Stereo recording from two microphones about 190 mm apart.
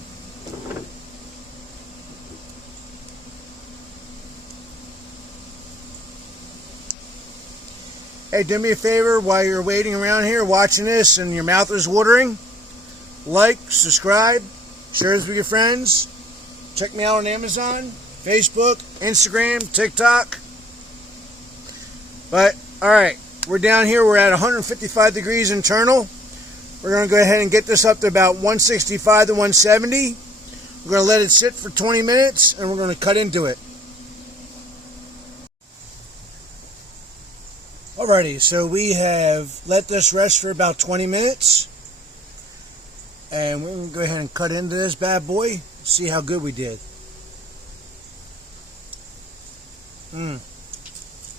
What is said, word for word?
Hey, do me a favor while you're waiting around here watching this and your mouth is watering. Like, subscribe, share this with your friends. Check me out on Amazon, Facebook, Instagram, TikTok. But, alright, we're down here. We're at one hundred fifty-five degrees internal. We're going to go ahead and get this up to about one sixty-five to one seventy. We're going to let it sit for twenty minutes, and we're going to cut into it. Alrighty, so we have let this rest for about twenty minutes. And we're going to go ahead and cut into this bad boy. See how good we did. Mmm.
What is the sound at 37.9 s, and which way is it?
Speech, 30° right (ahead or behind).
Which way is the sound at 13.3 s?
10° right (ahead or behind).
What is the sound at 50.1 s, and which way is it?
Speech, 30° right (ahead or behind).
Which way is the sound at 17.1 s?
35° right (ahead or behind).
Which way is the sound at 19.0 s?
20° right (ahead or behind).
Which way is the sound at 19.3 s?
5° right (ahead or behind).